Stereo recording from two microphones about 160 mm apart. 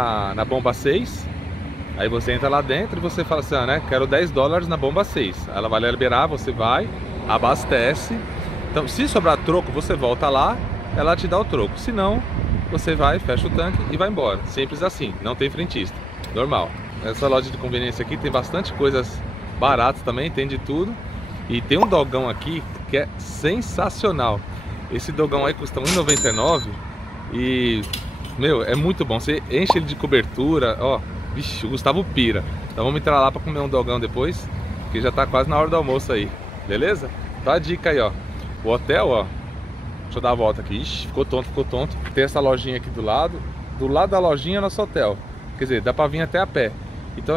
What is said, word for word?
na, na bomba seis. Aí você entra lá dentro e você fala assim, ah, né, quero dez dólares na bomba seis. Ela vai liberar, você vai, abastece. Então, se sobrar troco, você volta lá, ela te dá o troco. Se não, você vai, fecha o tanque e vai embora. Simples assim, não tem frentista. Normal. Essa loja de conveniência aqui tem bastante coisas baratas também, tem de tudo. E tem um dogão aqui que é sensacional. Esse dogão aí custa um real e noventa e nove centavos e, meu, é muito bom. Você enche ele de cobertura, ó. Vixe, o Gustavo pira. Então vamos entrar lá para comer um dogão depois, que já tá quase na hora do almoço aí. Beleza? Tá a dica aí, ó. O hotel, ó. Deixa eu dar a volta aqui. Ixi, ficou tonto, ficou tonto. Tem essa lojinha aqui do lado. Do lado da lojinha é nosso hotel. Quer dizer, dá pra vir até a pé. Então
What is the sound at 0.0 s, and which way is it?
Speech, 5° right (ahead or behind).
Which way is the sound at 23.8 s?
Centre (ahead or behind).